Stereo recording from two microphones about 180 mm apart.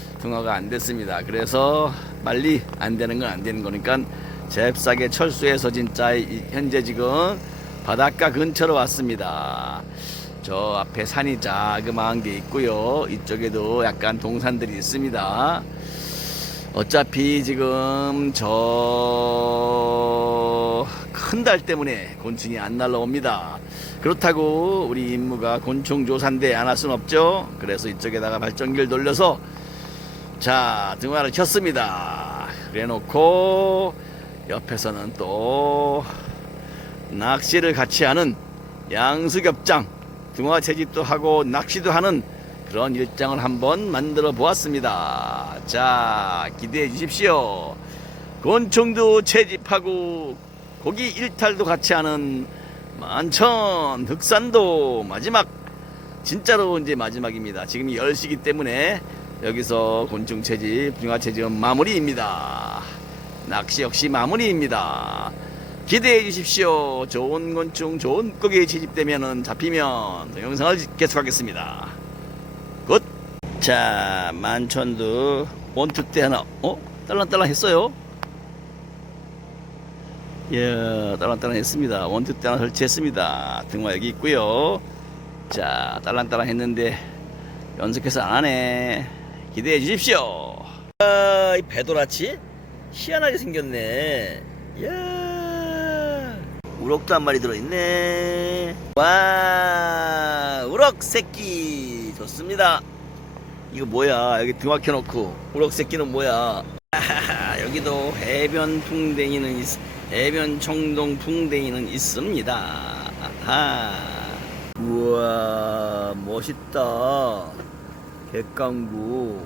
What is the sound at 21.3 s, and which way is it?
Speech, 5° left (ahead or behind).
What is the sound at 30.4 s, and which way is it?
Speech, 5° right (ahead or behind).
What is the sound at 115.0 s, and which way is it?
Speech, 5° right (ahead or behind).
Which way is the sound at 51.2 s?
5° left (ahead or behind).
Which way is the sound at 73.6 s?
5° right (ahead or behind).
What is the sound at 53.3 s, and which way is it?
Speech, 5° right (ahead or behind).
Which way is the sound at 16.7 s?
5° right (ahead or behind).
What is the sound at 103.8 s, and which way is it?
Speech, 10° right (ahead or behind).